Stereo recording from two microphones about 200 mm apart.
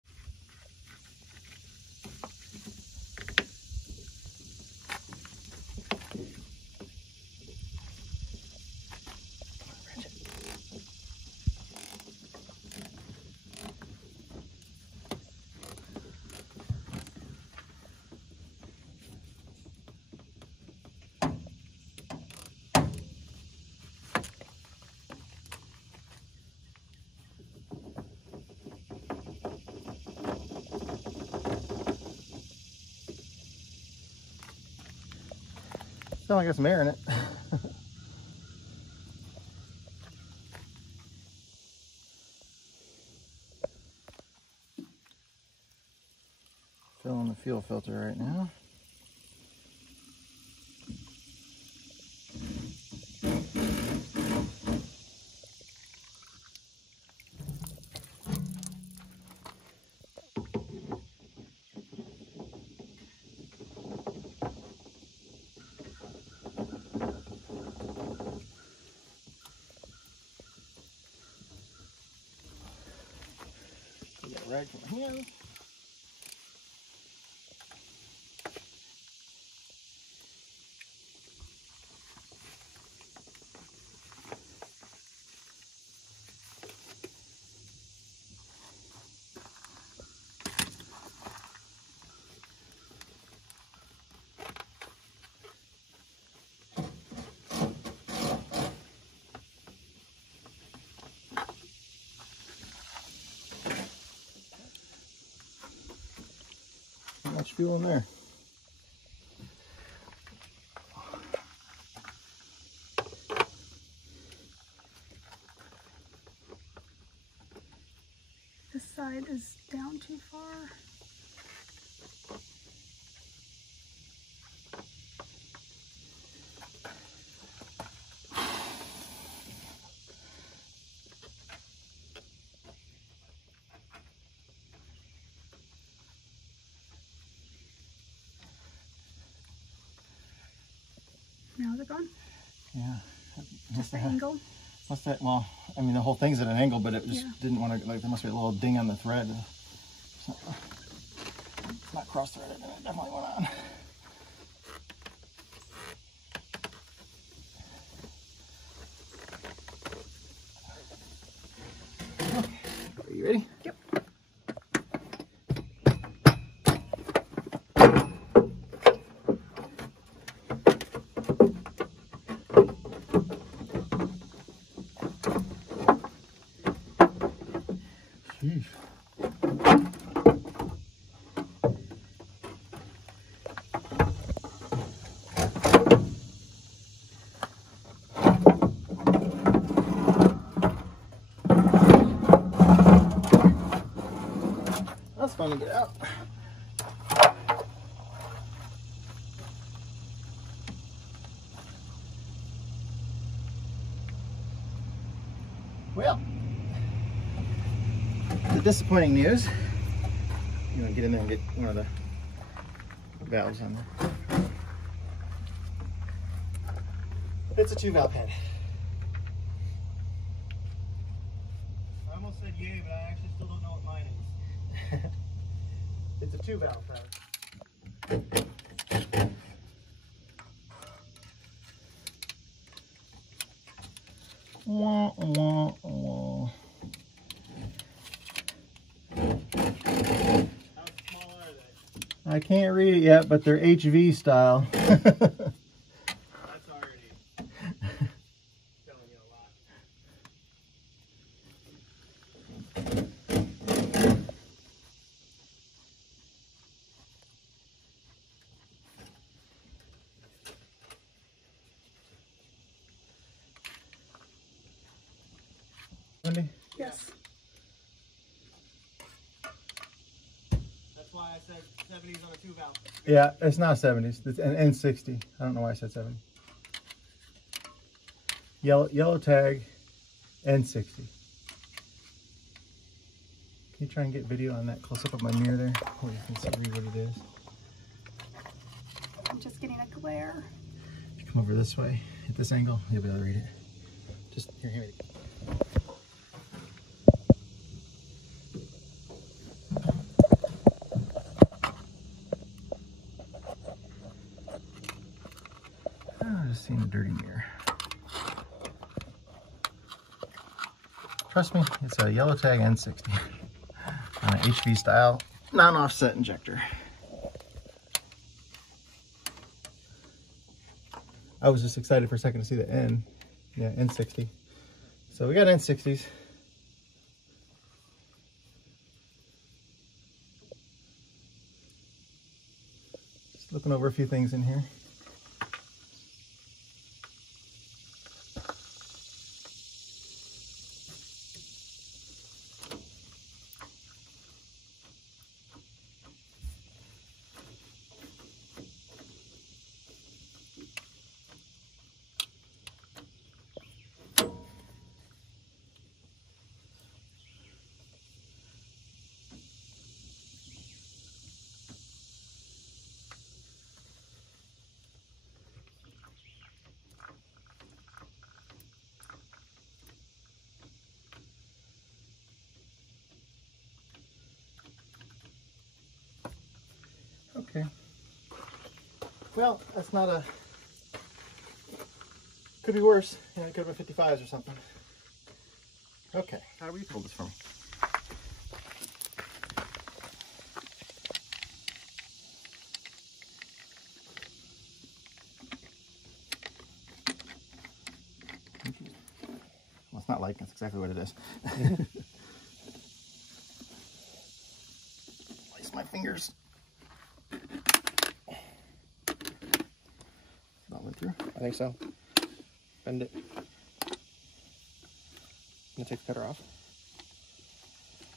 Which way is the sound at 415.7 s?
35° right (ahead or behind).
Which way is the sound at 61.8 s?
Centre (ahead or behind).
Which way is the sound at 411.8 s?
Centre (ahead or behind).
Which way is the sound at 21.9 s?
Centre (ahead or behind).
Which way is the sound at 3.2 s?
5° right (ahead or behind).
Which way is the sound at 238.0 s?
Centre (ahead or behind).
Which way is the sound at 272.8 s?
5° right (ahead or behind).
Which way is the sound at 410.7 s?
30° left (ahead or behind).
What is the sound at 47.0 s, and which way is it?
Speech, 10° right (ahead or behind).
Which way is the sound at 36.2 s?
15° left (ahead or behind).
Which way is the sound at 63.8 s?
5° right (ahead or behind).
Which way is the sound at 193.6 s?
Centre (ahead or behind).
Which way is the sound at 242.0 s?
Centre (ahead or behind).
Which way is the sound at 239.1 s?
45° left (ahead or behind).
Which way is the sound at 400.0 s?
20° left (ahead or behind).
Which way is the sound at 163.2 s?
25° left (ahead or behind).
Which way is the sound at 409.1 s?
5° right (ahead or behind).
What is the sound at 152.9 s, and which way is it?
Speech, 30° right (ahead or behind).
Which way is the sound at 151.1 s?
Centre (ahead or behind).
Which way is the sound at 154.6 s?
Centre (ahead or behind).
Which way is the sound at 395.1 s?
Centre (ahead or behind).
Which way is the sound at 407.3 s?
5° right (ahead or behind).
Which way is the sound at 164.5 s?
Centre (ahead or behind).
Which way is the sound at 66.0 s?
Centre (ahead or behind).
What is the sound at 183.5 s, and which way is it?
Patter, centre (ahead or behind).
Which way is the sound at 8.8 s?
Centre (ahead or behind).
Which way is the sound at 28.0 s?
Centre (ahead or behind).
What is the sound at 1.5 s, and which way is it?
Rowboat, 5° right (ahead or behind).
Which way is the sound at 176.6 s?
Centre (ahead or behind).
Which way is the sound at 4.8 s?
Centre (ahead or behind).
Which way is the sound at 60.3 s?
Centre (ahead or behind).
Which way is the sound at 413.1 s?
Centre (ahead or behind).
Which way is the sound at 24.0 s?
Centre (ahead or behind).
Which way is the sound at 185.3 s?
Centre (ahead or behind).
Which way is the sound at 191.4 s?
Centre (ahead or behind).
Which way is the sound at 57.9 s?
Centre (ahead or behind).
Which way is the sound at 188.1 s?
Centre (ahead or behind).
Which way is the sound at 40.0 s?
Centre (ahead or behind).